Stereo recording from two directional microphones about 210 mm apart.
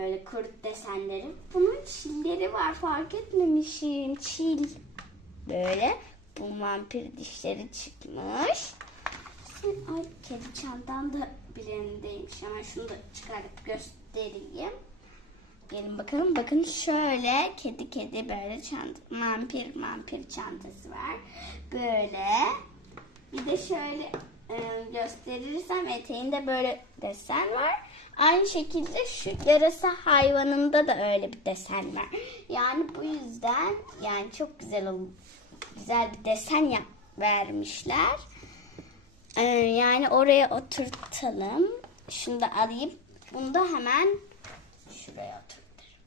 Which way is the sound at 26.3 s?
15° left (ahead or behind).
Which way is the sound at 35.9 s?
30° left (ahead or behind).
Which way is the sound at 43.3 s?
40° left (ahead or behind).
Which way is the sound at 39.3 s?
30° left (ahead or behind).